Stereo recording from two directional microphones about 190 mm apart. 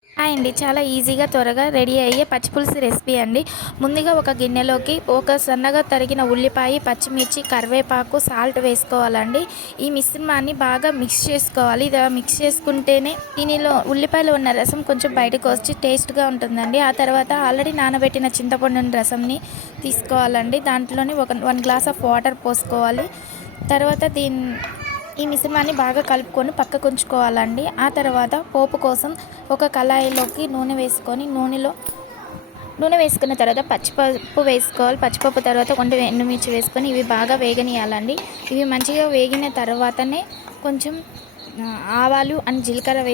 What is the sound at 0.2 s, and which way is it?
A woman's voice, 55° left (ahead or behind).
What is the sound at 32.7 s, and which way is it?
A woman's voice, 35° left (ahead or behind).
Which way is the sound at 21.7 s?
40° left (ahead or behind).